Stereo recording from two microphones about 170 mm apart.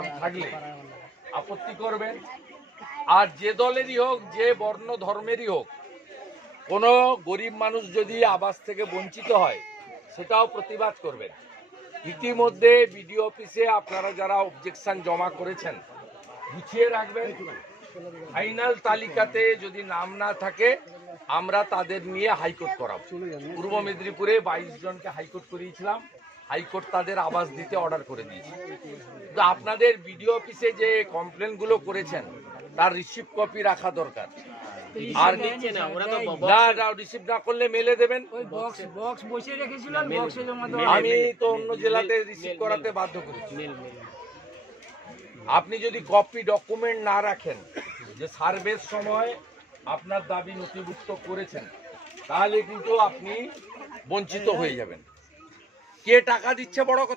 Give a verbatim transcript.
থাকলে আপত্তি করবেন। আর যে দলেরই হোক, যে বর্ণ ধর্মেরই হোক, কোনো গরিব মানুষ যদি আবাস থেকে বঞ্চিত হয় সেটাও প্রতিবাদ করবেন। ইতিমধ্যে বিডিও অফিসে আপনারা যারা অবজেকশন জমা করেছেন গুছিয়ে রাখবেন। ফাইনাল তালিকাতে যদি নাম না থাকে আমরা তাদের নিয়ে হাইকোর্ট করাবো। পূর্ব মেদিনীপুরে বাইশ জনকে হাইকোর্ট করিয়েছিলাম, হাইকোর্ট তাদের আবাস দিতে অর্ডার করে দিয়েছে। তো আপনাদের বিডিও অফিসে যে কমপ্লেনগুলো করেছেন তার রিসিভ কপি রাখা দরকার। আর না রিসিভ না করলে মেলে দেবেন। আমি তো অন্য জেলাতে রিসিভ করাতে বাধ্য করেছি। আপনি যদি কপি ডকুমেন্ট না রাখেন যে সার্ভের সময় আপনার দাবি নথিভুক্ত করেছেন, তাহলে কিন্তু আপনি বঞ্চিত হয়ে যাবেন। কে টাকা দিচ্ছে বড় কথা।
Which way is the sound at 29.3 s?
5° left (ahead or behind).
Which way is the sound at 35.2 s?
5° left (ahead or behind).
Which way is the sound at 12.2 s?
15° left (ahead or behind).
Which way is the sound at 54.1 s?
10° left (ahead or behind).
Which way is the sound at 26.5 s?
Centre (ahead or behind).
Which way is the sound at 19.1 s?
Centre (ahead or behind).